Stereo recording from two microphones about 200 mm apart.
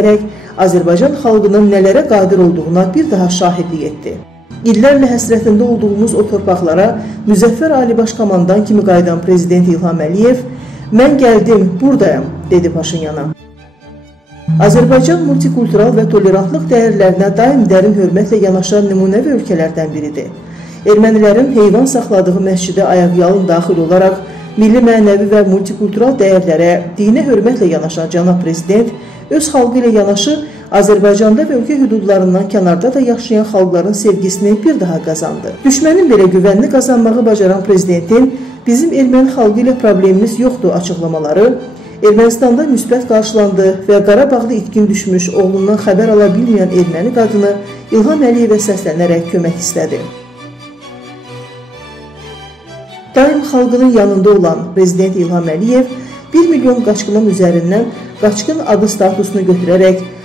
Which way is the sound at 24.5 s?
Centre (ahead or behind).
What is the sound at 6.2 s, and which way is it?
A man's voice, 20° left (ahead or behind).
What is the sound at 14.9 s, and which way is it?
Speech, 5° left (ahead or behind).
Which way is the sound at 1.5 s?
Centre (ahead or behind).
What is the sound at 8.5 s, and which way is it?
Speech, centre (ahead or behind).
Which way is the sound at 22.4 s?
Centre (ahead or behind).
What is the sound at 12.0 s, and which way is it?
A man's voice, centre (ahead or behind).